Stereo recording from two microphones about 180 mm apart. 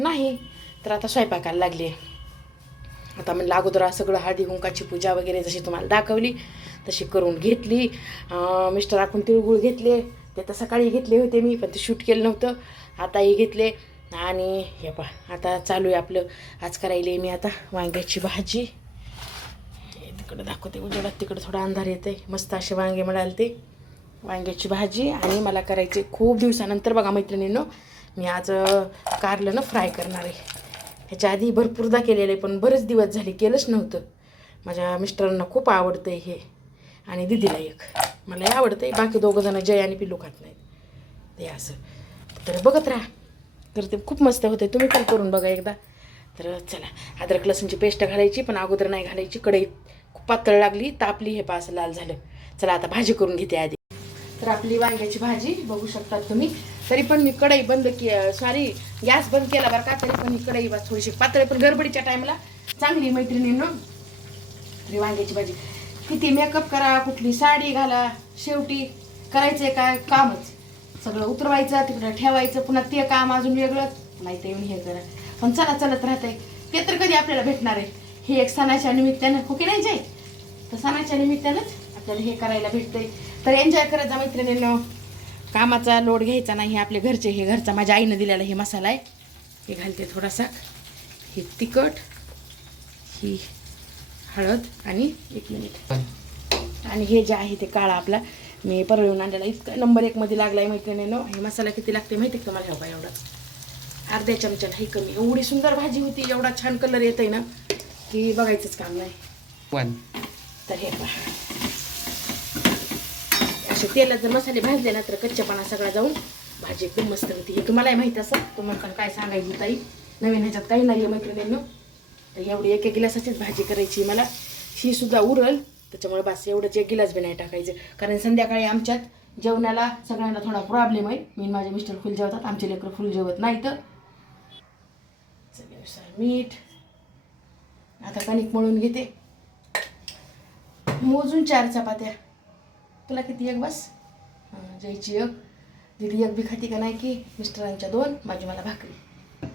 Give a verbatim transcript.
नाही. तर आता स्वयंपाकाला लागली आहे. आता म्हणलं अगोदर सगळं हळदी कुंकाची पूजा वगैरे जशी तुम्हाला दाखवली तशी करून घेतली. मिस्टर आपण तिळगुळ घेतले, ते तर सकाळी घेतले होते मी, पण ते शूट केलं नव्हतं. आताही घेतले. आणि हे पा आता चालू आहे आपलं. आज करायला मी आता वांग्याची भाजी. तिकडं दाखवते उजेडात, तिकडं थोडा अंधार येतं आहे. मस्त असे वांगे मिळाले ते. वांग्याची भाजी आणि मला करायचे खूप दिवसानंतर बघा मैत्रिणींनो, मी आज कारलं ना फ्राय करणार आहे. ह्याच्या आधी भरपूरदा केलेलं आहे, पण बरेच दिवस झाले केलंच नव्हतं. माझ्या मिस्टरांना खूप आवडतं आहे हे, आणि दिदीला एक. मला आवडतं आहे, बाकी दोघं जण जय आणि पिल्लू खात नाहीत. ते असं तर बघत राहा. तर ते खूप मस्त होते, तुम्ही पण करून बघा एकदा. तर चला, अद्रक लसूणची पेस्ट घालायची, पण अगोदर नाही घालायची. कढईत खूप पातळ लागली, तापली, हे पा असं लाल झालं. चला आता भाजी करून घेते आधी. तर आपली वांग्याची भाजी बघू शकतात तुम्ही. तरी पण मी कढई बंद की सॉरी गॅस बंद केला बरं का. तरी पण ही कढई बस थोडीशी पातळ, पण गडबडीच्या टाईमला चांगली मैत्रिणींनो. तरी वांग्याची भाजी किती मेकअप करा, कुठली साडी घाला, शेवटी करायचं आहे काय कामच. सगळं उतरवायचं, तिकडं ठेवायचं, पुन्हा ते काम अजून वेगळंच माहिती येऊन हे करा. पण चला चलत राहत आहे, ते तर कधी आपल्याला भेटणार आहे. हे एक सणाच्या निमित्तानं हो की नाही जाय, तर सणाच्या निमित्तानंच आपल्याला हे करायला भेटतंय. तर एन्जॉय करत जा मैत्रिणींनो. कामाचा लोड घ्यायचा नाही. आपले घरचे, हे घरचा माझ्या आईनं दिलेला हे मसाला आहे, हे घालते थोडासा. हे तिखट, ही हळद, आणि एक मिनिट आणि हे जे आहे ते काळा आपला मी परळून आणलेला, इतका नंबर एकमध्ये लागला आहे मैत्रिणींनो. हे मसाला किती लागते माहिती आहे तुम्हाला? हवा एवढा, अर्ध्या चमच्याला हे कमी. एवढी सुंदर भाजी होती, एवढा छान कलर येत आहे ना की बघायचंच काम नाही. वन तर हे पहा, असे तेलात जर मसाले भाजले ना तर कच्चेपणा सगळा जाऊन भाजी एकदम मस्त होती. हे तुम्हालाही माहिती असं, तुम्हाला पण काय सांगायचं ताई, नवीन ह्याच्यात काही नाही आहे मैत्रिणींनो. तर एवढी एक एक गिलासाचीच भाजी करायची मला. ही सुद्धा उरल, त्याच्यामुळे बस एवढंच, एक गिलास बी नाही टाकायचं. कारण संध्याकाळी आमच्यात जेवणाला सगळ्यांना थोडा प्रॉब्लेम आहे. मी माझे मिस्टर फुल जेवतात, आमचे लेकरं फुल जेवत नाही. तर चवीनुसार मीठ. आता कणिक मळून घेते, मोजून चार चपात्या. तुला किती? एक बस. हां, जयची एक, दिदी एक बी खाती का नाही की मिस्टरांच्या दोन, माझी मला भाकरी.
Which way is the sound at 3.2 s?
Centre (ahead or behind).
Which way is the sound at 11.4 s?
Centre (ahead or behind).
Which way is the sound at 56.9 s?
65° right (ahead or behind).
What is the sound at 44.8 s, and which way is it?
Speech, 25° right (ahead or behind).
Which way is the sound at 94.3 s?
65° right (ahead or behind).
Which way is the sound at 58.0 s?
25° right (ahead or behind).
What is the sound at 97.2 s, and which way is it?
A woman's voice, 35° right (ahead or behind).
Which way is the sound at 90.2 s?
70° right (ahead or behind).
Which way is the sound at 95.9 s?
Centre (ahead or behind).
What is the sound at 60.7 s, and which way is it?
A woman's voice, 60° right (ahead or behind).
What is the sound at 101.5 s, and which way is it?
Speech, 70° right (ahead or behind).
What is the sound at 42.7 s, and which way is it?
Speech, centre (ahead or behind).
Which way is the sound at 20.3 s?
Centre (ahead or behind).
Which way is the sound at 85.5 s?
40° right (ahead or behind).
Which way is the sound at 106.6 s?
70° right (ahead or behind).